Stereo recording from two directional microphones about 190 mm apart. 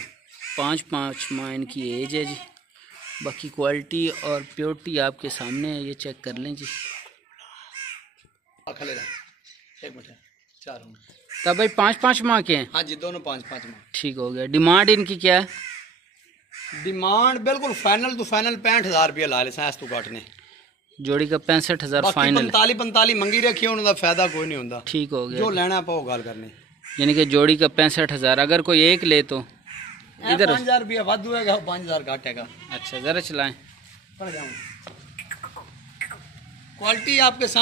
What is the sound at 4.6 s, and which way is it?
Speech, 5° left (ahead or behind).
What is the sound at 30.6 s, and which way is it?
A man's voice, 70° left (ahead or behind).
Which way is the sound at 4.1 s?
10° right (ahead or behind).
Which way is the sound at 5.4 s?
15° right (ahead or behind).